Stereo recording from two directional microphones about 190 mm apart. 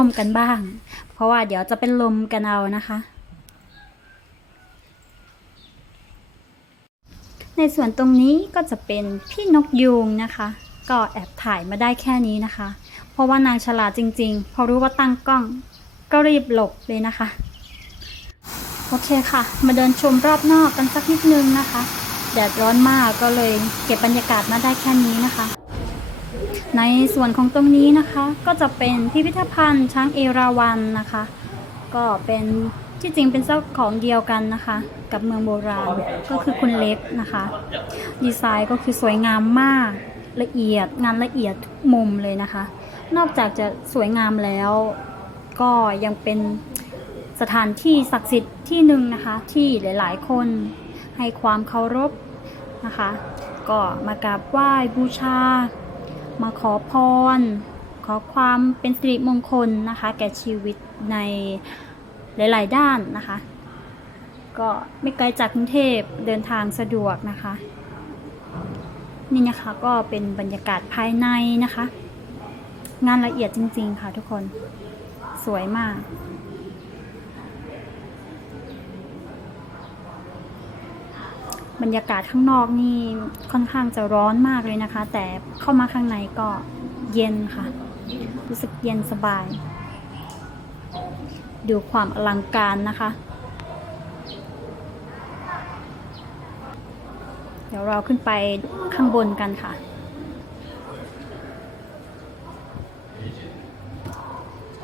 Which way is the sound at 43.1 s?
20° left (ahead or behind).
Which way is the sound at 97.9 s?
10° left (ahead or behind).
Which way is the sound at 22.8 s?
15° left (ahead or behind).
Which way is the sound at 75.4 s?
15° left (ahead or behind).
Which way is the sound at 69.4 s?
15° left (ahead or behind).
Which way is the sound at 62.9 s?
10° left (ahead or behind).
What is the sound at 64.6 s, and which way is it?
A woman's voice, 15° left (ahead or behind).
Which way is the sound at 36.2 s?
10° left (ahead or behind).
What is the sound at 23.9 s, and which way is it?
A woman's voice, 15° left (ahead or behind).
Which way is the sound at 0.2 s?
15° left (ahead or behind).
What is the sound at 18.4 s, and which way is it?
Speech, 15° left (ahead or behind).